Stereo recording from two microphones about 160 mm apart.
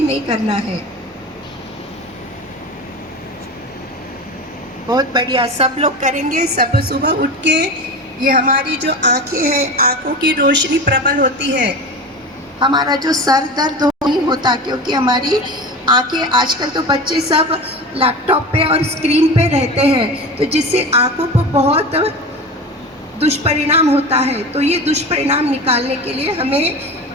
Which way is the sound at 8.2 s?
60° right (ahead or behind).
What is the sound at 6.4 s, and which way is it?
A woman's voice, 80° right.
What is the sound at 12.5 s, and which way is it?
A woman's voice, 30° right (ahead or behind).